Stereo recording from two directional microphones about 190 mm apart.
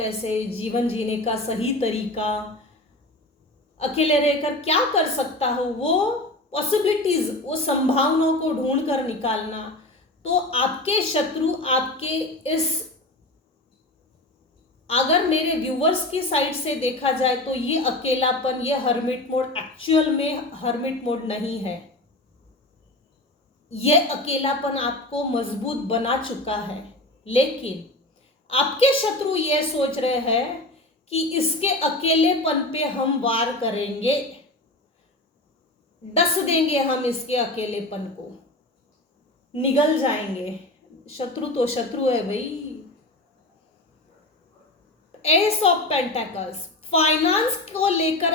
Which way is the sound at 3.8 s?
30° left (ahead or behind).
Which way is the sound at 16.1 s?
30° left (ahead or behind).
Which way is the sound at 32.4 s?
30° left (ahead or behind).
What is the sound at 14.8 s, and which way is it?
A woman's voice, 30° left (ahead or behind).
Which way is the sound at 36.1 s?
30° left (ahead or behind).